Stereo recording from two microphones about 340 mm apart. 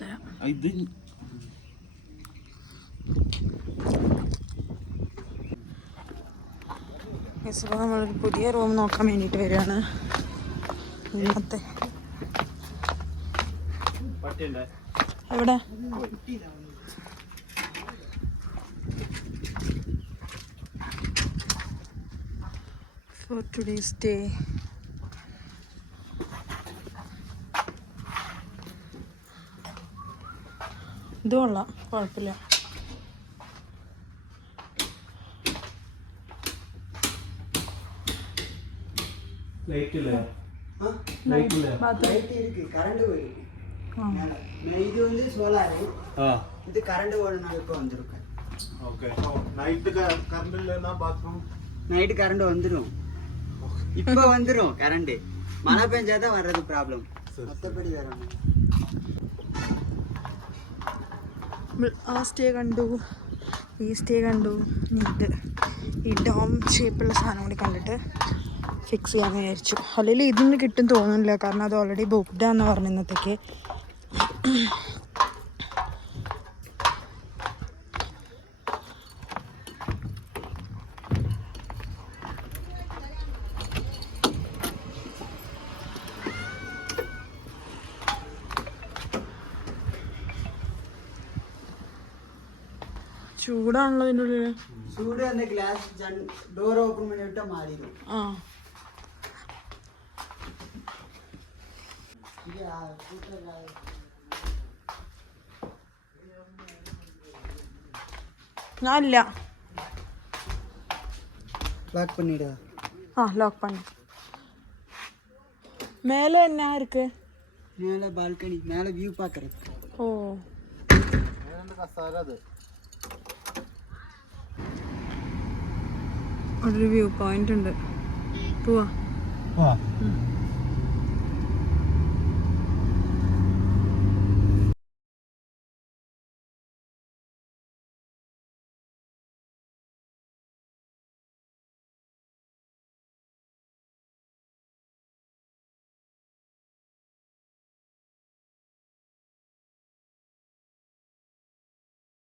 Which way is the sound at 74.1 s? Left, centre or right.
Centre.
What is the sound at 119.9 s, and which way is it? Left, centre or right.
Speech, centre.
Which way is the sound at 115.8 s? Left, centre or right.
Centre.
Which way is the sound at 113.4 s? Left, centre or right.
Centre.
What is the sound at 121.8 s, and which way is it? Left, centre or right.
Speech, right.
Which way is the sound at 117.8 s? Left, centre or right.
Right.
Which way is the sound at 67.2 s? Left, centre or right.
Centre.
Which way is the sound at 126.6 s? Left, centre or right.
Centre.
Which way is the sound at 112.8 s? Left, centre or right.
Centre.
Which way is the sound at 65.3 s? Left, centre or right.
Centre.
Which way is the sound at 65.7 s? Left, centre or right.
Centre.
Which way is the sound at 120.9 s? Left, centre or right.
Right.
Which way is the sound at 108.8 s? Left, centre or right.
Centre.